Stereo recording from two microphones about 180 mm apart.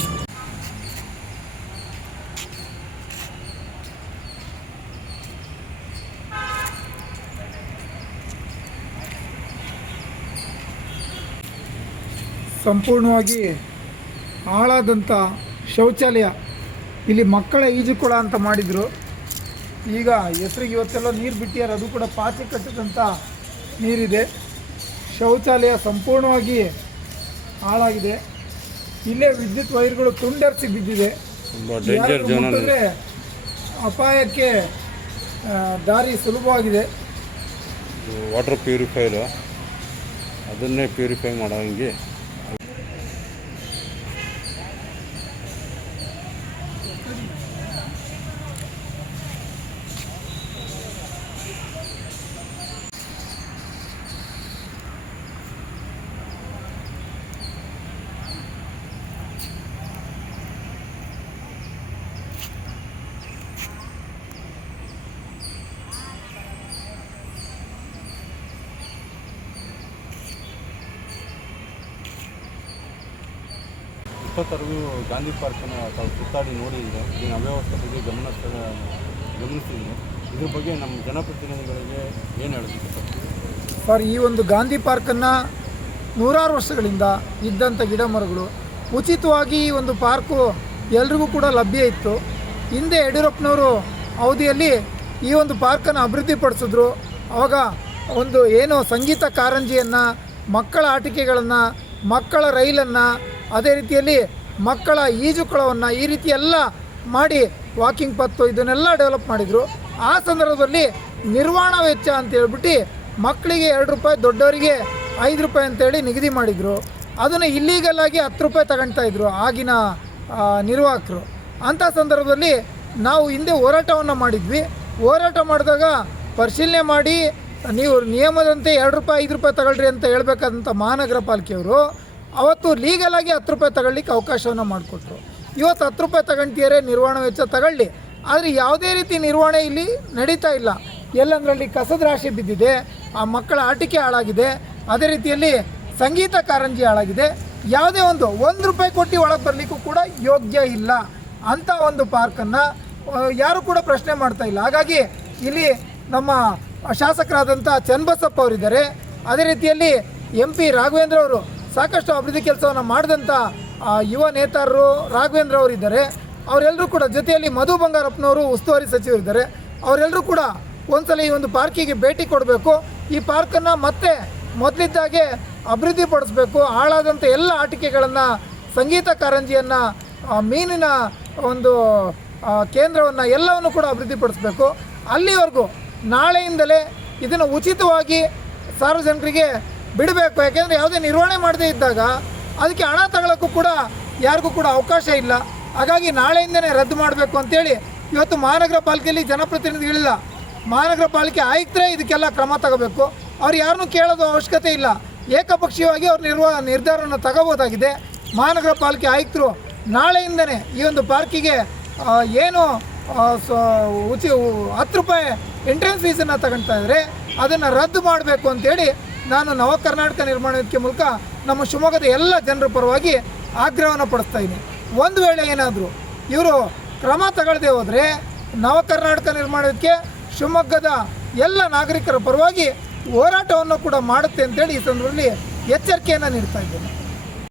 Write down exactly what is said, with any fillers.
ಸಂಪೂರ್ಣವಾಗಿ ಹಾಳಾದಂಥ ಶೌಚಾಲಯ. ಇಲ್ಲಿ ಮಕ್ಕಳ ಈಜುಕೊಳ ಅಂತ ಮಾಡಿದರು. ಈಗ ಹೆಸರಿಗೆ ಇವತ್ತೆಲ್ಲ ನೀರು ಬಿಟ್ಟಿದ್ದಾರೆ, ಅದು ಕೂಡ ಪಾಚಿ ಕಟ್ಟಿದಂಥ ನೀರಿದೆ. ಶೌಚಾಲಯ ಸಂಪೂರ್ಣವಾಗಿ ಹಾಳಾಗಿದೆ. ಇಲ್ಲೇ ವಿದ್ಯುತ್ ವೈರ್ಗಳು ತುಂಡರಿಸಿ ಬಿದ್ದಿದೆ. ಮುಟ್ಟಿದ್ರೆ ಅಪಾಯಕ್ಕೆ ದಾರಿ ಸುಲಭವಾಗಿದೆ. ವಾಟರ್ ಪ್ಯೂರಿಫೈರ್ ಅದನ್ನೇ ಪ್ಯೂರಿಫೈ ಮಾಡೋ ಹಂಗೆ ಇಪ್ಪತ್ತರವೂ ಗಾಂಧಿ ಪಾರ್ಕನ್ನು ತಾವು ಸುತ್ತಾಡಿ ನೋಡಿದರೆ ಈ ಅವ್ಯವಸ್ಥೆ ಬಗ್ಗೆ ಗಮನ ಗಮನಿಸಿದ್ದೀನಿ. ಇದ್ರ ಬಗ್ಗೆ ನಮ್ಮ ಜನಪ್ರತಿನಿಧಿಗಳಿಗೆ ಏನು ಹೇಳಬೇಕು ಸರ್? ಸರ್, ಈ ಒಂದು ಗಾಂಧಿ ಪಾರ್ಕನ್ನು ನೂರಾರು ವರ್ಷಗಳಿಂದ ಇದ್ದಂಥ ಗಿಡ ಮರಗಳು ಉಚಿತವಾಗಿ ಈ ಒಂದು ಪಾರ್ಕು ಎಲ್ರಿಗೂ ಕೂಡ ಲಭ್ಯ ಇತ್ತು. ಹಿಂದೆ ಯಡಿಯೂರಪ್ಪನವರು ಅವಧಿಯಲ್ಲಿ ಈ ಒಂದು ಪಾರ್ಕನ್ನು ಅಭಿವೃದ್ಧಿಪಡಿಸಿದ್ರು. ಆವಾಗ ಒಂದು ಏನು ಸಂಗೀತ ಕಾರಂಜಿಯನ್ನು, ಮಕ್ಕಳ ಆಟಿಕೆಗಳನ್ನು, ಮಕ್ಕಳ ರೈಲನ್ನು, ಅದೇ ರೀತಿಯಲ್ಲಿ ಮಕ್ಕಳ ಈಜುಕೊಳವನ್ನು ಈ ರೀತಿ ಎಲ್ಲ ಮಾಡಿ ವಾಕಿಂಗ್ ಪತ್ತು ಇದನ್ನೆಲ್ಲ ಡೆವಲಪ್ ಮಾಡಿದರು. ಆ ಸಂದರ್ಭದಲ್ಲಿ ನಿರ್ವಹಣಾ ವೆಚ್ಚ ಅಂತ ಹೇಳ್ಬಿಟ್ಟು ಮಕ್ಕಳಿಗೆ ಎರಡು ರೂಪಾಯಿ, ದೊಡ್ಡವರಿಗೆ ಐದು ರೂಪಾಯಿ ಅಂತೇಳಿ ನಿಗದಿ ಮಾಡಿದರು. ಅದನ್ನು ಇಲ್ಲೀಗಲಾಗಿ ಹತ್ತು ರೂಪಾಯಿ ತಗೊಳ್ತಾಯಿದ್ರು ಆಗಿನ ನಿರ್ವಾಹಕರು. ಅಂಥ ಸಂದರ್ಭದಲ್ಲಿ ನಾವು ಹಿಂದೆ ಹೋರಾಟವನ್ನು ಮಾಡಿದ್ವಿ. ಹೋರಾಟ ಮಾಡಿದಾಗ ಪರಿಶೀಲನೆ ಮಾಡಿ ನೀವು ನಿಯಮದಂತೆ ಎರಡು ರೂಪಾಯಿ ಐದು ರೂಪಾಯಿ ತಗೊಳ್ರಿ ಅಂತ ಹೇಳ್ಬೇಕಾದಂಥ ಮಹಾನಗರ ಪಾಲಿಕೆಯವರು ಅವತ್ತು ಲೀಗಲಾಗಿ ಹತ್ತು ರೂಪಾಯಿ ತಗೊಳ್ಳಿಕ್ಕೆ ಅವಕಾಶವನ್ನು ಮಾಡಿಕೊಟ್ರು. ಇವತ್ತು ಹತ್ತು ರೂಪಾಯಿ ತಗೊಂತಿದ್ದಾರೆ, ನಿರ್ವಹಣಾ ವೆಚ್ಚ ತಗೊಳ್ಳಿ. ಆದರೆ ಯಾವುದೇ ರೀತಿ ನಿರ್ವಹಣೆ ಇಲ್ಲಿ ನಡೀತಾ ಇಲ್ಲ. ಎಲ್ಲಂದ್ರಲ್ಲಿ ಕಸದ ರಾಶಿ ಬಿದ್ದಿದೆ, ಆ ಮಕ್ಕಳ ಆಟಿಕೆ ಹಾಳಾಗಿದೆ, ಅದೇ ರೀತಿಯಲ್ಲಿ ಸಂಗೀತ ಕಾರಂಜಿ ಹಾಳಾಗಿದೆ. ಯಾವುದೇ ಒಂದು ಒಂದು ರೂಪಾಯಿ ಕೊಟ್ಟು ಒಳಗೆ ಬರಲಿಕ್ಕೂ ಕೂಡ ಯೋಗ್ಯ ಇಲ್ಲ ಅಂಥ ಒಂದು ಪಾರ್ಕನ್ನು ಯಾರೂ ಕೂಡ ಪ್ರಶ್ನೆ ಮಾಡ್ತಾ ಇಲ್ಲ. ಹಾಗಾಗಿ ಇಲ್ಲಿ ನಮ್ಮ ಶಾಸಕರಾದಂಥ ಚನ್ನಬಸಪ್ಪ ಅವರಿದ್ದಾರೆ, ಅದೇ ರೀತಿಯಲ್ಲಿ ಎಂ ಪಿ ರಾಘವೇಂದ್ರ ಅವರು ಸಾಕಷ್ಟು ಅಭಿವೃದ್ಧಿ ಕೆಲಸವನ್ನು ಮಾಡಿದಂಥ ಯುವ ನೇತಾರರು ರಾಘವೇಂದ್ರ ಅವರಿದ್ದಾರೆ. ಅವರೆಲ್ಲರೂ ಕೂಡ ಜೊತೆಯಲ್ಲಿ ಮಧು ಬಂಗಾರಪ್ಪನವರು ಉಸ್ತುವಾರಿ ಸಚಿವರಿದ್ದಾರೆ. ಅವರೆಲ್ಲರೂ ಕೂಡ ಒಂದ್ಸಲ ಈ ಒಂದು ಪಾರ್ಕಿಗೆ ಭೇಟಿ ಕೊಡಬೇಕು. ಈ ಪಾರ್ಕನ್ನು ಮತ್ತೆ ಮೊದಲಿದ್ದಾಗೆ ಅಭಿವೃದ್ಧಿಪಡಿಸಬೇಕು. ಹಾಳಾದಂಥ ಎಲ್ಲ ಆಟಿಕೆಗಳನ್ನು, ಸಂಗೀತ ಕಾರಂಜಿಯನ್ನು, ಮೀನಿನ ಒಂದು ಕೇಂದ್ರವನ್ನು ಎಲ್ಲವನ್ನು ಕೂಡ ಅಭಿವೃದ್ಧಿಪಡಿಸಬೇಕು. ಅಲ್ಲಿವರೆಗೂ ನಾಳೆಯಿಂದಲೇ ಇದನ್ನು ಉಚಿತವಾಗಿ ಸಾರ್ವಜನಿಕರಿಗೆ ಬಿಡಬೇಕು. ಯಾಕೆಂದರೆ ಯಾವುದೇ ನಿರ್ವಹಣೆ ಮಾಡದೇ ಇದ್ದಾಗ ಅದಕ್ಕೆ ಹಣ ತಗೊಳ್ಳೋಕ್ಕೂ ಕೂಡ ಯಾರಿಗೂ ಕೂಡ ಅವಕಾಶ ಇಲ್ಲ. ಹಾಗಾಗಿ ನಾಳೆಯಿಂದನೇ ರದ್ದು ಮಾಡಬೇಕು ಅಂತೇಳಿ ಇವತ್ತು ಮಹಾನಗರ ಪಾಲಿಕೆಯಲ್ಲಿ ಜನಪ್ರತಿನಿಧಿಗಳಿಲ್ಲ. ಮಹಾನಗರ ಪಾಲಿಕೆ ಆಯುಕ್ತರೇ ಇದಕ್ಕೆಲ್ಲ ಕ್ರಮ ತಗೋಬೇಕು. ಅವ್ರು ಯಾರನ್ನೂ ಕೇಳೋದು ಅವಶ್ಯಕತೆ ಇಲ್ಲ. ಏಕಪಕ್ಷೀಯವಾಗಿ ಅವ್ರು ನಿರ್ವ ನಿರ್ಧಾರವನ್ನು ತಗೋಬೋದಾಗಿದೆ. ಮಹಾನಗರ ಪಾಲಿಕೆ ಆಯುಕ್ತರು ನಾಳೆಯಿಂದನೇ ಈ ಒಂದು ಪಾರ್ಕಿಗೆ ಏನು ಉಚಿ ಹತ್ತು ರೂಪಾಯಿ ಎಂಟ್ರೆನ್ಸ್ ಫೀಸನ್ನು ತಗೊಳ್ತಾ ಇದ್ದಾರೆ ಅದನ್ನು ರದ್ದು ಮಾಡಬೇಕು ಅಂತೇಳಿ ನಾನು ನವ ಕರ್ನಾಟಕ ನಿರ್ಮಾಣ ವೇದಿಕೆ ಮೂಲಕ ನಮ್ಮ ಶಿವಮೊಗ್ಗದ ಎಲ್ಲ ಜನರ ಪರವಾಗಿ ಆಗ್ರಹವನ್ನು ಪಡಿಸ್ತಾ ಇದ್ದೀನಿ. ಒಂದು ವೇಳೆ ಏನಾದರೂ ಇವರು ಕ್ರಮ ತಗೊಳ್ಳದೆ ಹೋದರೆ ನವ ಕರ್ನಾಟಕ ನಿರ್ಮಾಣ ವೇದಿಕೆ ಶಿವಮೊಗ್ಗದ ಎಲ್ಲ ನಾಗರಿಕರ ಪರವಾಗಿ ಹೋರಾಟವನ್ನು ಕೂಡ ಮಾಡುತ್ತೆ ಅಂತೇಳಿ ಈ ಸಂದರ್ಭದಲ್ಲಿ ಎಚ್ಚರಿಕೆಯನ್ನು ನೀಡ್ತಾ ಇದ್ದೇನೆ.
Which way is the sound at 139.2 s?
5° left (ahead or behind).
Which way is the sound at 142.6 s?
5° left (ahead or behind).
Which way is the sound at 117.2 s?
Centre (ahead or behind).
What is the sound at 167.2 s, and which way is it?
Speech, 30° left (ahead or behind).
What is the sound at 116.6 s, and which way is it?
Speech, 15° left (ahead or behind).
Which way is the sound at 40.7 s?
15° left (ahead or behind).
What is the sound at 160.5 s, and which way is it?
Speech, 30° left (ahead or behind).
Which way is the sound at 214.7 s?
5° left (ahead or behind).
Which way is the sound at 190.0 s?
5° right (ahead or behind).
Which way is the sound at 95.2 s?
Centre (ahead or behind).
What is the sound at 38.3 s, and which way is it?
Speech, 15° left (ahead or behind).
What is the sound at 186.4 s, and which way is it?
Speech, 25° left (ahead or behind).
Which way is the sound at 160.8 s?
5° left (ahead or behind).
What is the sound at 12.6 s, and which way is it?
Speech, 35° right (ahead or behind).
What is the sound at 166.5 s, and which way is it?
Speech, 5° left (ahead or behind).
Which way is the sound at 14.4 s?
35° right (ahead or behind).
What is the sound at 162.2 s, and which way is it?
Speech, 30° left (ahead or behind).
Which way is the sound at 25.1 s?
35° right (ahead or behind).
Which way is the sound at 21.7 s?
5° right (ahead or behind).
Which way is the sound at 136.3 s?
25° left (ahead or behind).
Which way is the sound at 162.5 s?
5° left (ahead or behind).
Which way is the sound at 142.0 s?
30° left (ahead or behind).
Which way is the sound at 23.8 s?
15° right (ahead or behind).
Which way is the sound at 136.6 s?
Centre (ahead or behind).